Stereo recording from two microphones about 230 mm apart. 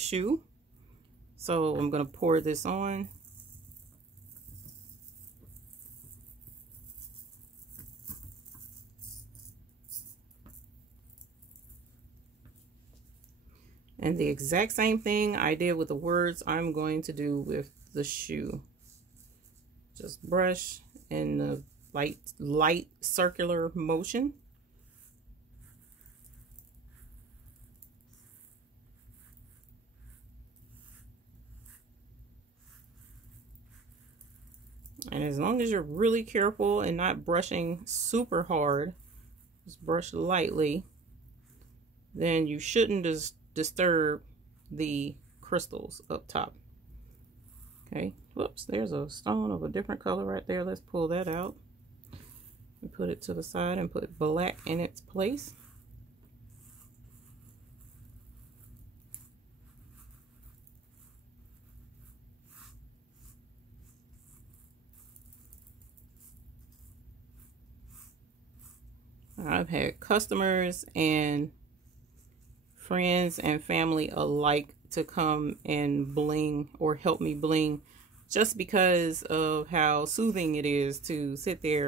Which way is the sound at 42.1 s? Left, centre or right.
Right.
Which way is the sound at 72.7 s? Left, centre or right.
Right.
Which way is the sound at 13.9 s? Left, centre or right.
Right.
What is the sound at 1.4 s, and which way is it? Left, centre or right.
Speech, right.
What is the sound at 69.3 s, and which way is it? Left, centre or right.
Speech, right.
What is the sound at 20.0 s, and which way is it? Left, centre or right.
Speech, right.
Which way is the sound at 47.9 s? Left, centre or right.
Right.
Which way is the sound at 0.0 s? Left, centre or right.
Right.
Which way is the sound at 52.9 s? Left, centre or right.
Right.